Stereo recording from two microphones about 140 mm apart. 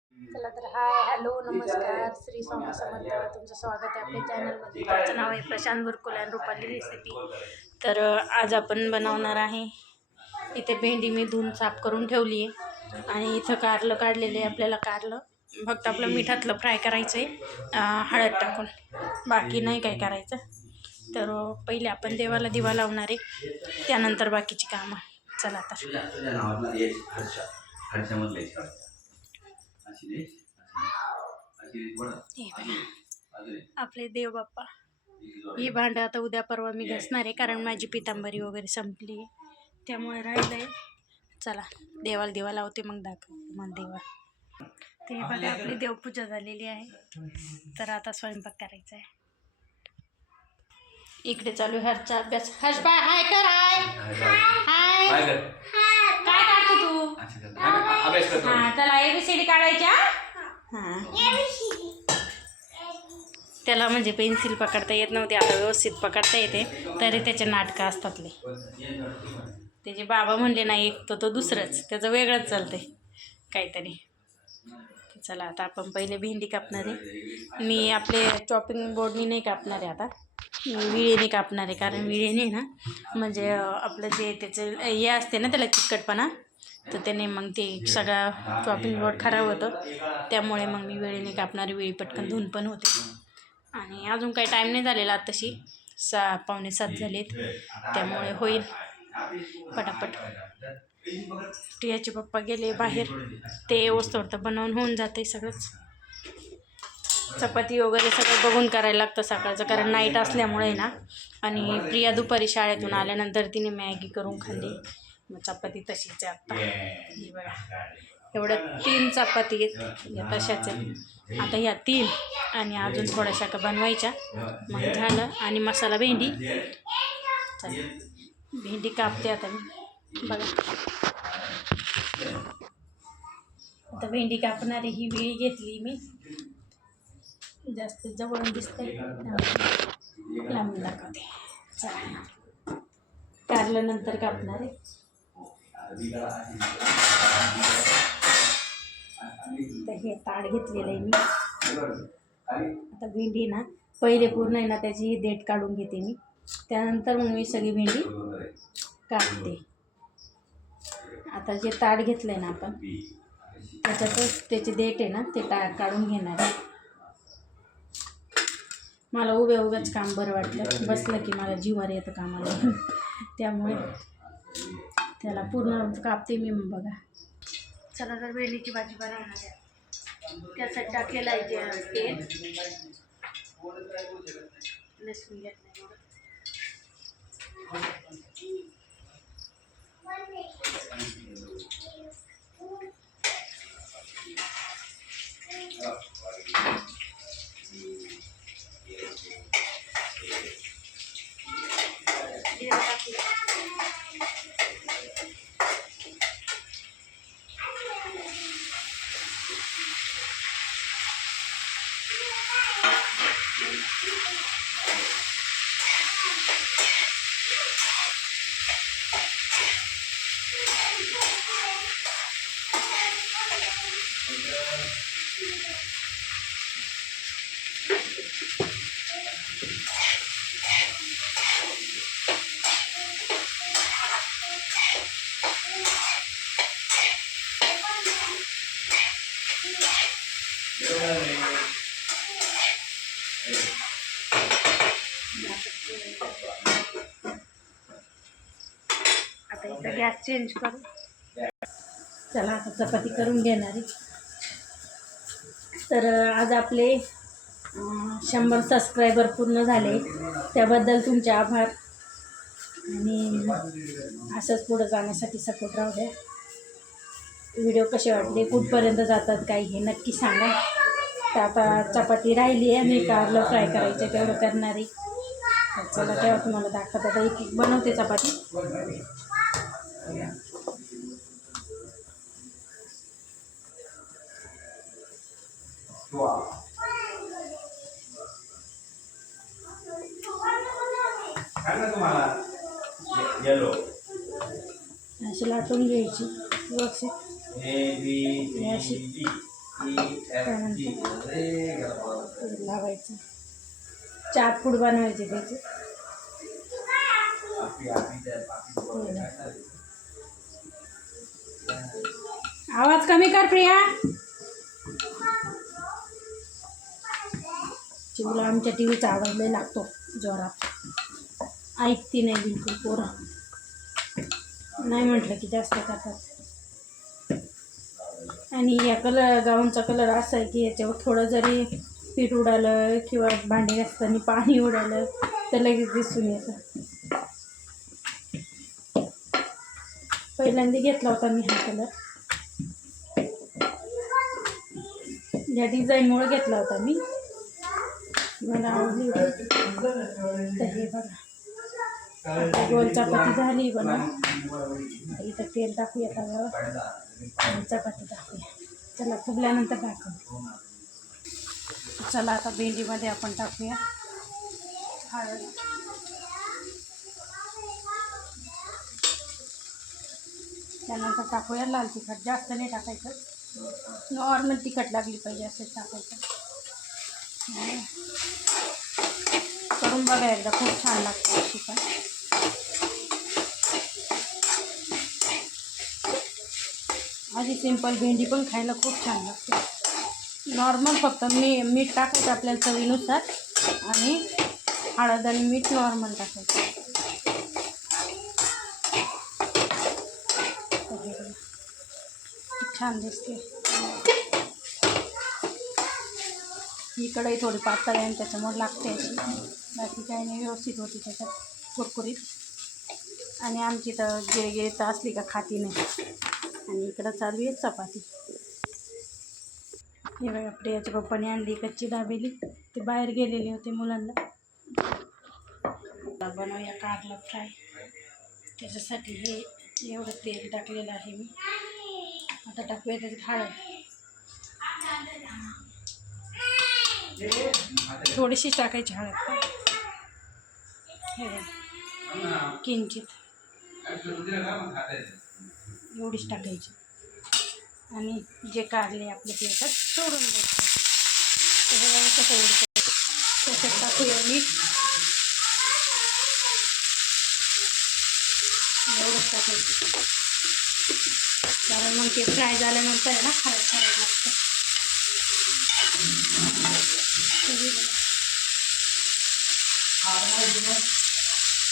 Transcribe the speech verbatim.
चला तर hi hello नमस्कार श्री स्वामी समर्थ. तुमचं स्वागत आहे आपल्या चॅनलमध्ये. त्याचं नाव आहे प्रशांत बुरकुल आणि रुपाली रेसिपी. तर आज आपण बनवणार आहे, इथे भेंडी मी धुवून साफ करून ठेवली आहे आणि इथं कारलं काढलेलं आहे. आपल्याला कारलं फक्त आपलं मिठातलं फ्राय करायचं आहे हळद टाकून, बाकी नाही काय करायचं. तर पहिले आपण देवाला दिवा लावणार आहे, त्यानंतर बाकीची कामं. चला तर आपले देव बाप्पा, ही भांडं आता उद्या परवा मी घासणार आहे, कारण माझी पितांबरी वगैरे संपली आहे, त्यामुळे राहिलं आहे. चला देवाला दिवा लावते, मग दाखव मग देवा. ते बघा आपली देवपूजा झालेली आहे. तर आता स्वयंपाक करायचा आहे. इकडे चालू आहे हर्षचा अभ्यास. हर्ष बाय हाय कर. हाय हाय काय काढतो तू? हां त्याला एबीसीडी काढायच्या. हां त्याला म्हणजे पेन्सिल पकडता येत नव्हती, आता व्यवस्थित पकडता येते, तरी त्याचे नाटकं असतातले. त्याचे बाबा म्हणले नाही एक तो तो दुसरंच, त्याचं वेगळंच चालतंय काहीतरी. चला आता आपण पहिले भेंडी कापणार आहे. मी आपले चॉपिंग बोर्डनी नाही कापणार आहे, आता मी विळेने कापणार आहे, कारण विळेने ना म्हणजे आपलं जे त्याचं हे असते ना त्याला चिकटपणा, तर त्याने मग ते सगळा चॉपिंग बोर्ड खराब होतं, त्यामुळे मग मी वेळेने कापणारी. वेळी पटकन धुवून पण होते आणि अजून काही टाईम नाही झालेला, आत्ताशी सा पावणे सात झालेत, त्यामुळे होईल पटापट. टियाचे पप्पा गेले बाहेर, ते वस्तूवर बनवून होऊन जाते सगळंच. चपाती वगैरे सगळं बघून करायला लागतं सकाळचं, कारण नाईट असल्यामुळे ना. आणि प्रिया दुपारी शाळेतून आल्यानंतर तिने मॅगी करून खाल्ली, मग चपाती तशीच आहे आत्ता. ही बघा एवढ्या तीन चपाती आहेत या तशाच आहेत आता, ह्या तीन आणि अजून थोड्याशा का बनवायच्या, मग झालं. आणि मसाला भेंडी. चल भेंडी कापते आता मी. बघा आता भेंडी कापणारी ही वेळी घेतली मी, जास्त जवळून दिसते लांबून दाखवते. चला कारल्यानंतर कापणार आहे. तर हे ताट घेतलेलं आहे मी. आता भेंडी ना पहिले पूर्ण आहे ना त्याची ही देठ काढून घेते मी, त्यानंतर मग मी सगळी भेंडी कापते. आता जे ताट घेतलं आहे ना आपण, त्याच्यातच त्याची देठ आहे ना ते टा काढून घेणार आहे. मला उभ्या उभ्याच काम बरं वाटतं, बसलं की मला जीवावर येतं कामाला, त्यामुळे त्याला पूर्ण कापते मी. मग बघा चला तर भेंडीची भाजी बनवणार आहे. त्यासाठी टाकलेलं आहे तेल, लसूण घेतलं आता इथं गॅस चेंज करू. चला आता चपाती करून घेणार आहे. तर आज आपले शंभर सबस्क्रायबर पूर्ण झाले, त्याबद्दल तुमचे आभार. आणि असंच पुढं जाण्यासाठी सपोर्ट राहू द्या. व्हिडिओ कसे वाटले, कुठपर्यंत जातात काही हे नक्की सांगा. तर आता चपाती राहिली आहे, मी कारलं फ्राय करायचं तेवढं करणार आहे. चला तेव्हा तुम्हाला दाखवत. आता एक एक बनवते चपाती. अशी लाटून घ्यायची व्यवस्थित. अशी लावायचं. चार फूट बनवायचे त्याचे. आवाज कमी कर प्रिया. चिवला आमच्या टी व्हीचा आवाज लय लागतो जोरात, ऐकती नाही बिलकुल. पोरं नाही म्हटलं की जास्त करतात. आणि या कलर गाऊनचा कलर असा आहे की याच्यावर थोडं जरी पीठ उडालं किंवा भांडी घासताना पाणी उडालं तर लगेच दिसून येतं. पहिल्यांदा घेतला होता मी हा कलर, या डिझाईनमुळे घेतला होता मी, मला आवडली होती. तर हे बघा गोल चपाती झाली बघा. इथं तेल टाकूया तव्यावर आणि चपाती टाकूया. चला फुगल्यानंतर टाकू. चला आता भेंडीमध्ये आपण टाकूया हळद. त्यानंतर टाकूया लाल तिखट. जास्त नाही टाकायचं, नॉर्मल तिखट लागली पाहिजे असं टाकायचं. करून बघा एकदा, खूप छान लागतं अशी पण. आधी सिंपल भेंडी पण खायला खूप छान लागते. नॉर्मल फक्त मी मीठ टाकायचं आपल्याला चवीनुसार आणि हळद आणि मीठ नॉर्मल टाकायचं. छान दिसते. ही कढई थोडी पातळ आहे आणि त्याच्यामुळे लागते अशी, बाकी काही नाही, व्यवस्थित होती त्याच्यात कुरकुरीत. आणि आमची तर गिळगिळी तर असली का खाती नाही. आणि इकडं चालू आहे चपाती. हे बघा प्रियाच्या पप्पाने आणली कच्ची दाबेली, ते बाहेर गेलेले होते मुलांना. बनवूया कारलं फ्राय. त्याच्यासाठी हे एवढं तेल टाकलेलं आहे मी. आता टाकूया त्याच्यात हळद, थोडीशी टाकायची हळद, हे किंचित एवढीच टाकायची. आणि जे कारले आपले त्याच्यात सोडून द्यायचं. त्याच्यावर कसं उडतं त्याच्यात टाकूया मीठ. एवढंच टाकायचं, कारण मग ते फ्राय झाल्यानंतर आहे ना खायला खायला लागतं.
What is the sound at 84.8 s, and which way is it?
Speech, 10° right (ahead or behind).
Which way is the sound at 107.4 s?
30° left (ahead or behind).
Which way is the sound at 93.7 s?
30° left (ahead or behind).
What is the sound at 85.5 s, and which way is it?
A woman's voice, 20° left (ahead or behind).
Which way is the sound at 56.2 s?
30° left (ahead or behind).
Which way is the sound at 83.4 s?
25° left (ahead or behind).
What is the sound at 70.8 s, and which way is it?
A woman's voice, 25° left (ahead or behind).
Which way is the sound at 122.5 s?
15° left (ahead or behind).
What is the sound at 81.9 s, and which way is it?
A woman's voice, 20° left (ahead or behind).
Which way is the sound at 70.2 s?
25° left (ahead or behind).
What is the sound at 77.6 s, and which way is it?
A woman's voice, 20° left (ahead or behind).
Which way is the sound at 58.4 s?
30° left (ahead or behind).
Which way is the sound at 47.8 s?
20° left (ahead or behind).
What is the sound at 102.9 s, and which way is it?
A woman's voice, 20° left (ahead or behind).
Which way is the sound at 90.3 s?
20° left (ahead or behind).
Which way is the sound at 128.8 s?
20° left (ahead or behind).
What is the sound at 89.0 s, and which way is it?
A woman's voice, 40° left (ahead or behind).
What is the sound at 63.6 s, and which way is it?
A woman's voice, 15° left (ahead or behind).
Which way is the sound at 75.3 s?
15° left (ahead or behind).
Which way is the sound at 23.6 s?
20° left (ahead or behind).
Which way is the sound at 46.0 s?
35° left (ahead or behind).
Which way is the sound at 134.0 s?
15° left (ahead or behind).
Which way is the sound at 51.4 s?
30° left (ahead or behind).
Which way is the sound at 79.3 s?
45° right (ahead or behind).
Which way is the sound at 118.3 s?
20° left (ahead or behind).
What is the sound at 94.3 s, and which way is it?
A woman's voice, 25° left (ahead or behind).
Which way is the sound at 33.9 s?
20° left (ahead or behind).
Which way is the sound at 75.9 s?
10° right (ahead or behind).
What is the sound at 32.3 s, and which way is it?
A woman's voice, 20° left (ahead or behind).